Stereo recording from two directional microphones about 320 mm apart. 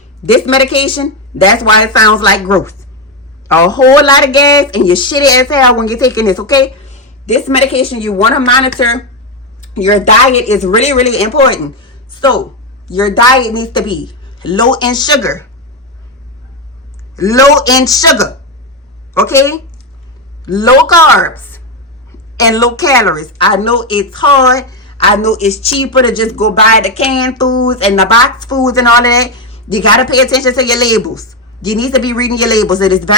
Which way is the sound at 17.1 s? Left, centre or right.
Centre.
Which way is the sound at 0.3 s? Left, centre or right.
Centre.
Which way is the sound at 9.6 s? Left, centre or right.
Left.